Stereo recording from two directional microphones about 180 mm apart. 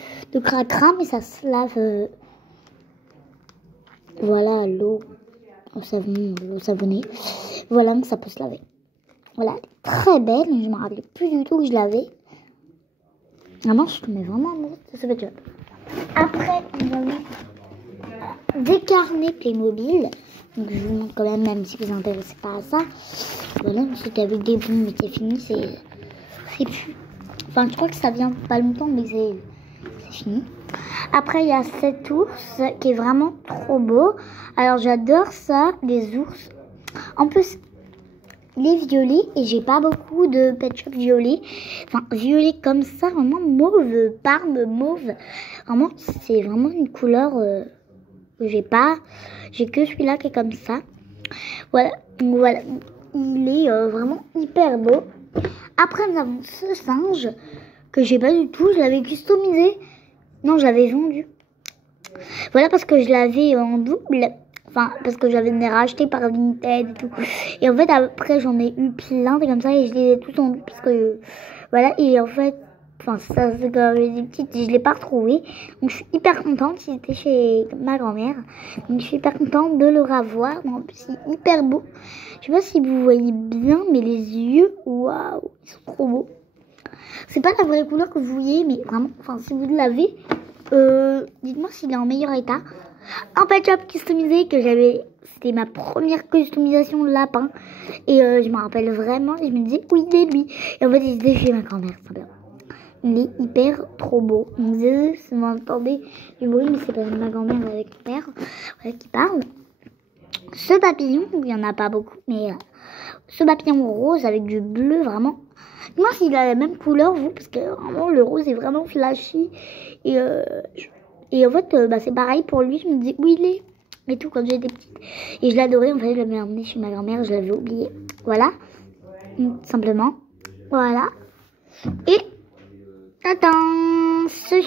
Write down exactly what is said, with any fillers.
de cracra, mais ça se lave. Euh, voilà, l'eau au savon, l'eau savonnée. Voilà, donc ça peut se laver. Voilà, elle est très belle. Je me rappelais plus du tout que je l'avais. Vraiment, je te mets vraiment amoureux de ce vêtement. Après, nous avons des carnets Playmobil. Donc, je vous montre quand même, même si vous vous intéressez pas à ça. Voilà, c'était avec des bons, mais c'est fini. C'est plus. Enfin, je crois que ça vient pas longtemps, mais c'est fini. Après, il y a cet ours qui est vraiment trop beau. Alors, j'adore ça, les ours. En plus, il est violet et j'ai pas beaucoup de pet shop violet. Enfin, violet comme ça, vraiment mauve, parme, mauve. Vraiment, c'est vraiment une couleur euh, que j'ai pas. J'ai que celui-là qui est comme ça. Voilà, donc voilà. Il est euh, vraiment hyper beau. Après, nous avons ce singe que j'ai pas du tout. Je l'avais customisé. Non, je l'avais vendu. Voilà, parce que je l'avais en double. Enfin, parce que j'avais racheté par Vinted et tout. Et en fait, après, j'en ai eu plein, des comme ça. Et je les ai tous en double. Parce que, voilà. Et en fait, enfin, ça, c'est quand j'ai des petites. Je ne l'ai pas retrouvé. Donc, je suis hyper contente. Il était chez ma grand-mère. Donc, je suis hyper contente de le revoir. En plus, il est hyper beau. Je sais pas si vous voyez bien, mais les yeux, waouh, ils sont trop beaux. C'est pas la vraie couleur que vous voyez, mais vraiment, enfin, si vous l'avez, euh, dites-moi s'il est en meilleur état. Un pet shop customisé que j'avais, c'était ma première customisation de lapin. Et euh, je me rappelle vraiment, et je me disais, oui, c'est lui. Et en fait, il était chez ma grand-mère, simplement. Il est hyper trop beau. Donc, désolé si vous entendez du bruit, mais c'est pas ma grand-mère avec mon père voilà, qui parle. Ce papillon, il n'y en a pas beaucoup, mais euh, ce papillon rose avec du bleu, vraiment. Moi, s'il a la même couleur, vous, parce que vraiment, le rose est vraiment flashy. Et, euh, et en fait, euh, bah, c'est pareil pour lui. Je me dis où il est et tout quand j'étais petite. Et je l'adorais. En fait, je l'avais emmené chez ma grand-mère. Je l'avais oublié. Voilà. Simplement. Voilà. Et, attends, ce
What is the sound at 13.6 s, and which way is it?
Speech, 20° left (ahead or behind).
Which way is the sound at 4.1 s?
25° left (ahead or behind).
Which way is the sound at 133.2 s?
5° right (ahead or behind).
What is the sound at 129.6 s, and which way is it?
A woman's voice, 15° right (ahead or behind).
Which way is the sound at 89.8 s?
5° left (ahead or behind).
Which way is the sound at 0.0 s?
25° left (ahead or behind).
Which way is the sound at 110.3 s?
Centre (ahead or behind).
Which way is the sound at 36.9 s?
5° left (ahead or behind).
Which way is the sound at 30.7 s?
10° left (ahead or behind).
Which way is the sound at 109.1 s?
15° left (ahead or behind).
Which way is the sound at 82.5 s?
5° right (ahead or behind).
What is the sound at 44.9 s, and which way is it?
A woman's voice, centre (ahead or behind).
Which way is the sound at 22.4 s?
20° left (ahead or behind).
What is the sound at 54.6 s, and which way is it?
Speech, 10° right (ahead or behind).